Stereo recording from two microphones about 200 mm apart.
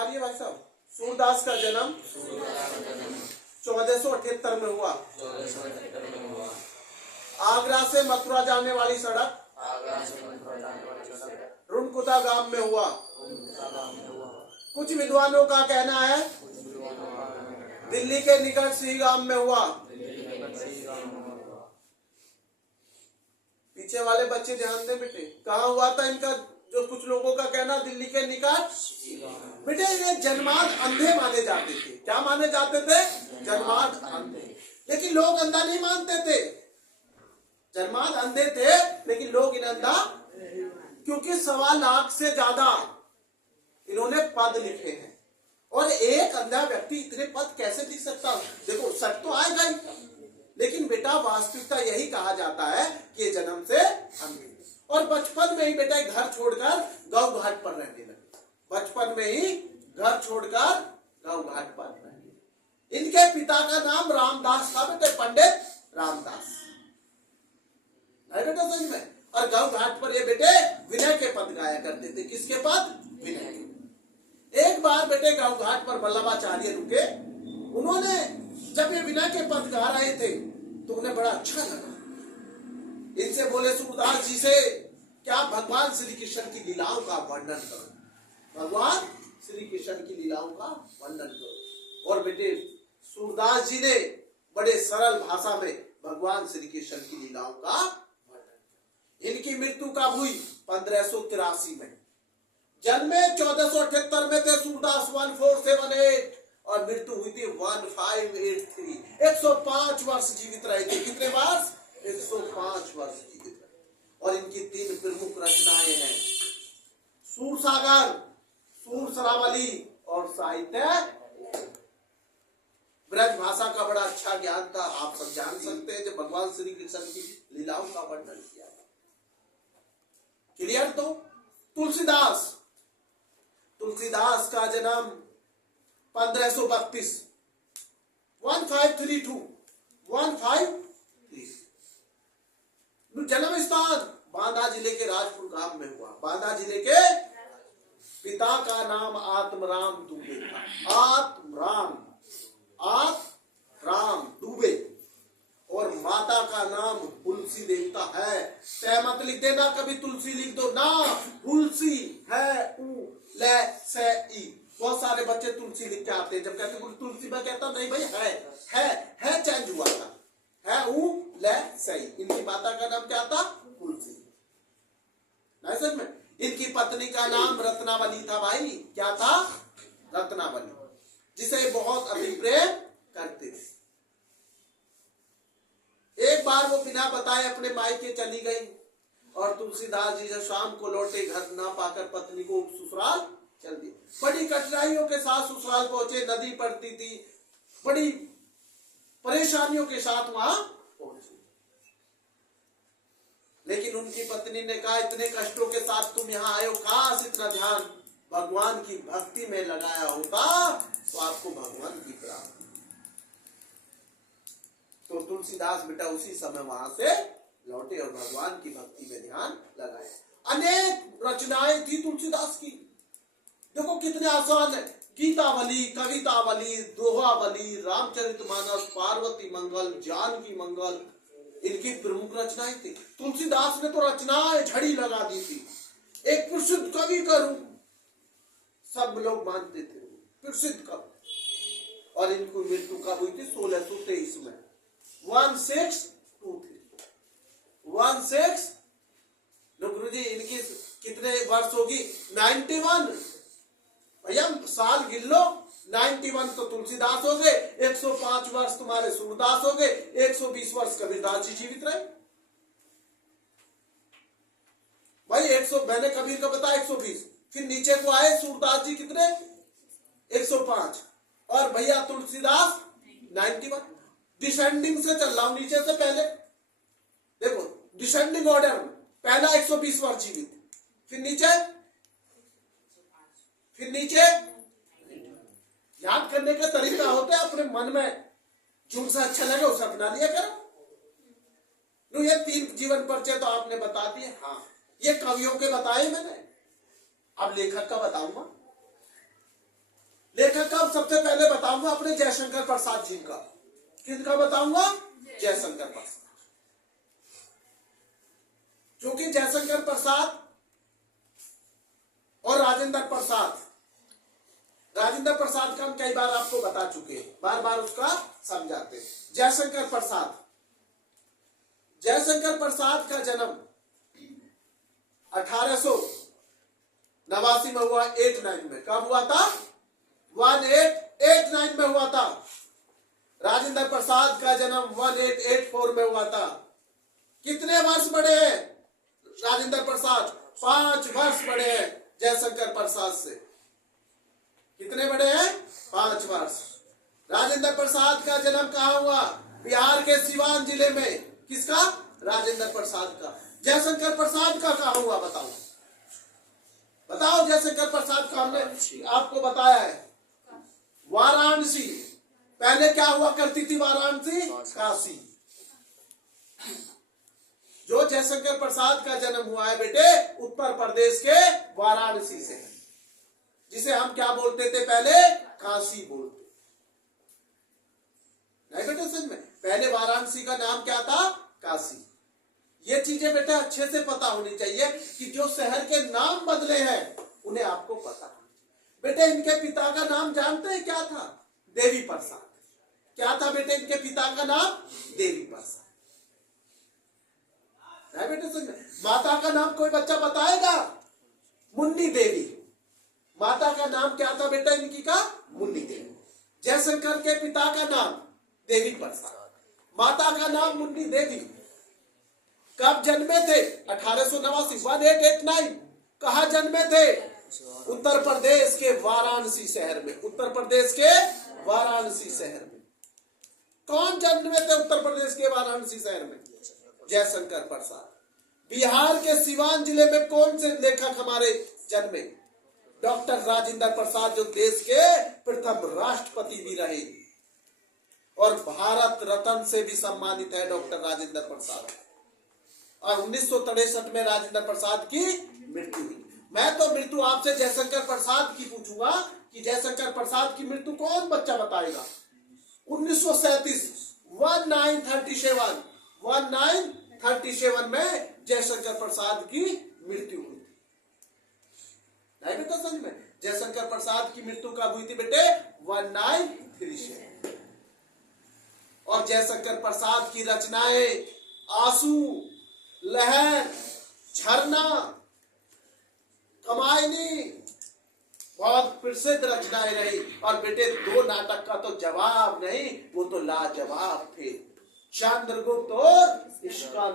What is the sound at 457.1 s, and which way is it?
A man's voice, 20° left (ahead or behind).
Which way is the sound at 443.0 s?
30° left (ahead or behind).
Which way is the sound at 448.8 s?
20° left (ahead or behind).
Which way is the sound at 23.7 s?
15° left (ahead or behind).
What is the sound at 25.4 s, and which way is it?
Speech, 15° left (ahead or behind).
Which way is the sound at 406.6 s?
20° left (ahead or behind).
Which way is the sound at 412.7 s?
25° left (ahead or behind).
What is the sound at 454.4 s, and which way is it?
A man's voice, 30° left (ahead or behind).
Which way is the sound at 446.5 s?
30° left (ahead or behind).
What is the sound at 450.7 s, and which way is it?
A man's voice, 25° left (ahead or behind).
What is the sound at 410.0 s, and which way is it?
A man's voice, 30° left (ahead or behind).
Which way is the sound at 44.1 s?
15° left (ahead or behind).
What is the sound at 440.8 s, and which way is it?
A man's voice, 30° left (ahead or behind).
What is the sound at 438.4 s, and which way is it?
A man's voice, 30° left (ahead or behind).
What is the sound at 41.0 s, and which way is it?
Speech, 15° left (ahead or behind).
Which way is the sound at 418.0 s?
25° left (ahead or behind).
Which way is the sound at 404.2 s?
25° left (ahead or behind).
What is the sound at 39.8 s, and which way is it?
A man's voice, 20° left (ahead or behind).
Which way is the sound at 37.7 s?
20° left (ahead or behind).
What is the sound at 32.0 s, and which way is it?
Speech, 10° left (ahead or behind).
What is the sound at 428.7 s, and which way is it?
A man's voice, 30° left (ahead or behind).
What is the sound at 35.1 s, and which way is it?
A man's voice, 25° left (ahead or behind).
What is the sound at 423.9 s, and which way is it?
A man's voice, 30° left (ahead or behind).